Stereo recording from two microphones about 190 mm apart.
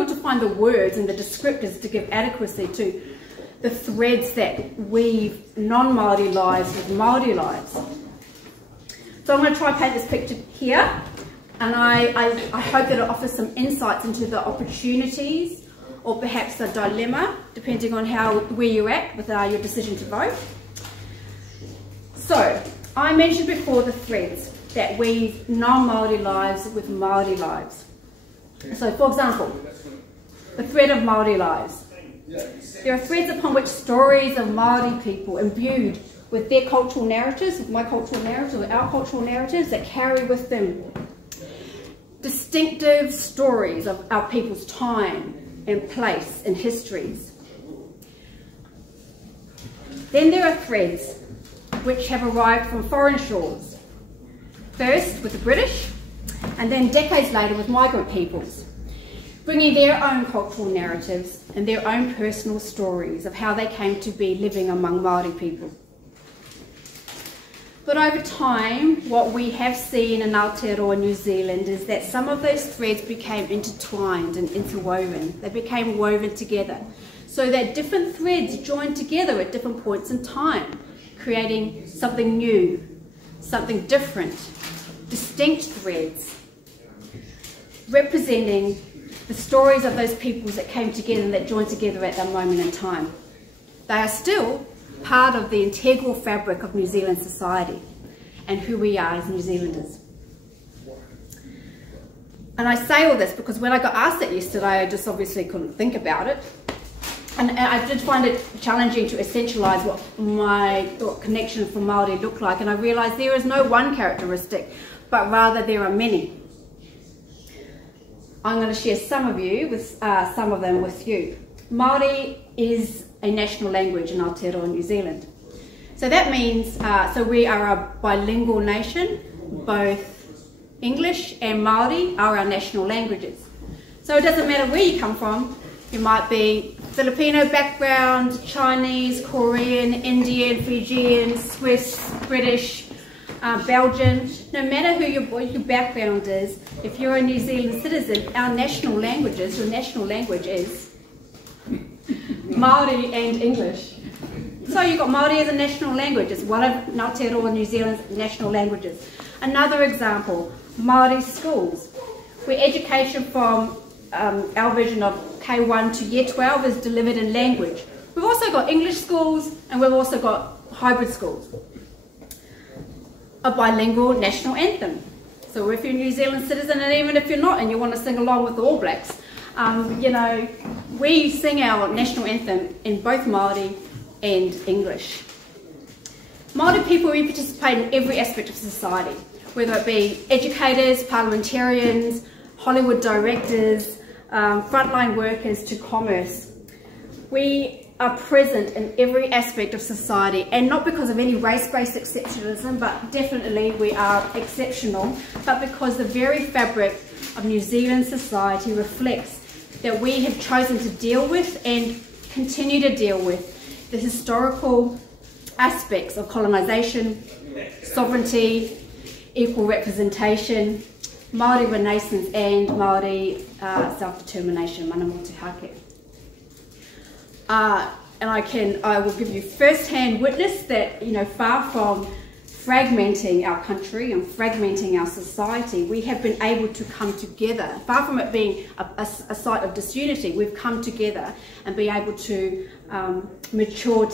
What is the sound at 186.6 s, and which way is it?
A woman's voice, centre (ahead or behind).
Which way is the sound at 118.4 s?
Centre (ahead or behind).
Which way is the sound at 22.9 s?
10° left (ahead or behind).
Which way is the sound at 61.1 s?
5° right (ahead or behind).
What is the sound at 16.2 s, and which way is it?
A woman's voice, 5° left (ahead or behind).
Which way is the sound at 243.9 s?
5° left (ahead or behind).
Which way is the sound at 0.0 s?
10° left (ahead or behind).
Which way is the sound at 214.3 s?
Centre (ahead or behind).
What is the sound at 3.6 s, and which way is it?
Speech, 5° left (ahead or behind).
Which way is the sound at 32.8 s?
10° left (ahead or behind).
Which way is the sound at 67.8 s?
Centre (ahead or behind).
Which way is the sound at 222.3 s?
Centre (ahead or behind).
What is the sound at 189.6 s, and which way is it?
A woman's voice, centre (ahead or behind).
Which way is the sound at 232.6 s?
5° left (ahead or behind).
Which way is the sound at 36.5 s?
30° left (ahead or behind).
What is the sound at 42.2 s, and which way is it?
A woman's voice, 10° right (ahead or behind).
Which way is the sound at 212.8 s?
Centre (ahead or behind).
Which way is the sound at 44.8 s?
Centre (ahead or behind).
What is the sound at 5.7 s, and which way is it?
Speech, 5° left (ahead or behind).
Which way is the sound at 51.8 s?
10° right (ahead or behind).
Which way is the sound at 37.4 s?
45° left (ahead or behind).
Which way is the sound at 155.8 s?
Centre (ahead or behind).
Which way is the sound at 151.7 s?
40° left (ahead or behind).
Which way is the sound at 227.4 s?
Centre (ahead or behind).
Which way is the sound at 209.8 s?
Centre (ahead or behind).